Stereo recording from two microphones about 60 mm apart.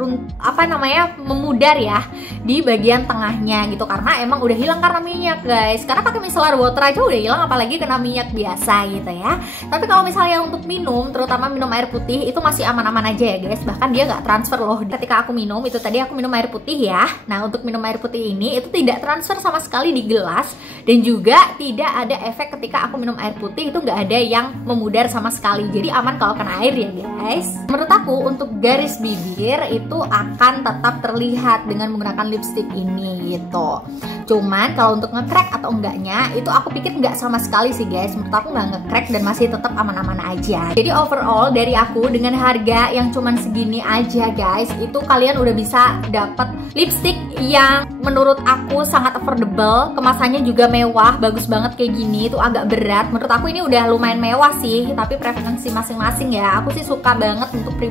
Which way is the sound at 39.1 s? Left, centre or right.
Right.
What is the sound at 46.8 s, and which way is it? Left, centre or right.
Speech, right.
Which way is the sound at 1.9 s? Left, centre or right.
Right.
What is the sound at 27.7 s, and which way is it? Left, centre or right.
A woman's voice, right.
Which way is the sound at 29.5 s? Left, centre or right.
Right.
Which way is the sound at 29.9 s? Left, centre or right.
Right.